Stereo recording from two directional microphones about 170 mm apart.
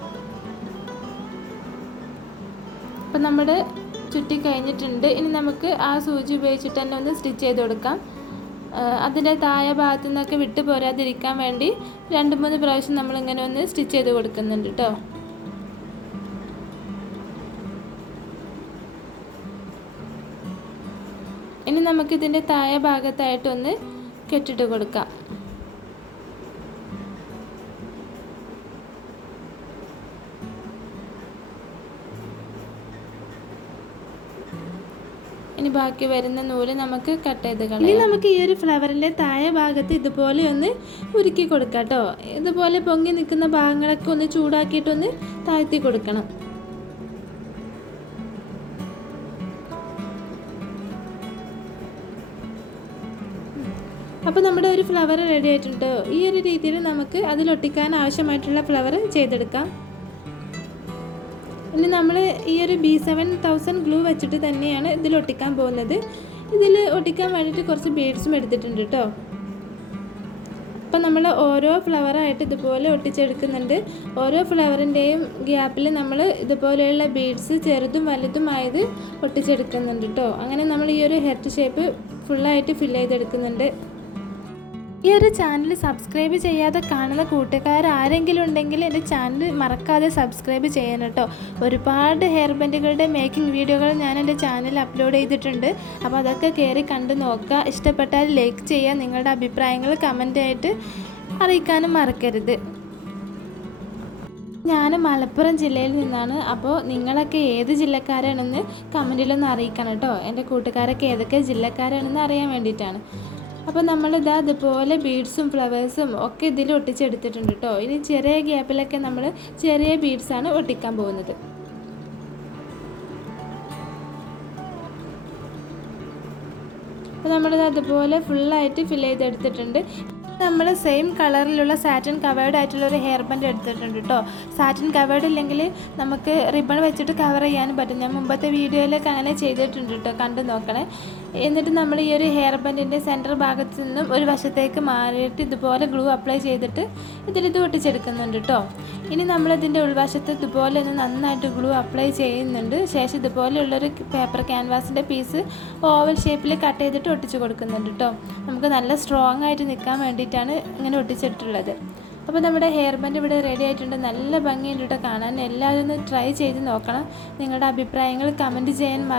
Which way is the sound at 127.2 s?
30° left (ahead or behind).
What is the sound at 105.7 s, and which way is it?
A woman's voice, 35° left (ahead or behind).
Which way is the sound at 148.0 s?
35° left (ahead or behind).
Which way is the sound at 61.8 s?
30° left (ahead or behind).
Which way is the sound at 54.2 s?
30° left (ahead or behind).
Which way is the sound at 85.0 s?
50° left (ahead or behind).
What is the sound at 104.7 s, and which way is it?
A woman's voice, 40° left (ahead or behind).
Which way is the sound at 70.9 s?
30° left (ahead or behind).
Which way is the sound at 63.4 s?
35° left (ahead or behind).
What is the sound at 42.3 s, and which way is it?
Speech, 30° left (ahead or behind).